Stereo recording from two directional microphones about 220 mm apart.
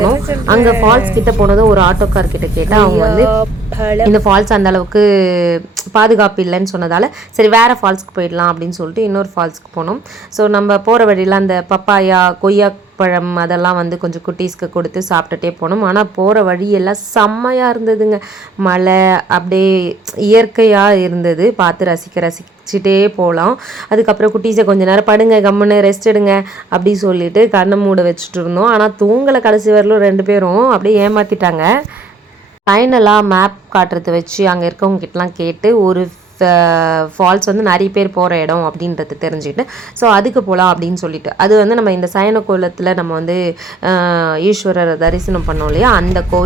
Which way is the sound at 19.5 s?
40° right (ahead or behind).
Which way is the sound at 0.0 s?
15° right (ahead or behind).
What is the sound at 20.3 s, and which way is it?
Speech, 10° right (ahead or behind).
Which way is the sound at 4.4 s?
5° right (ahead or behind).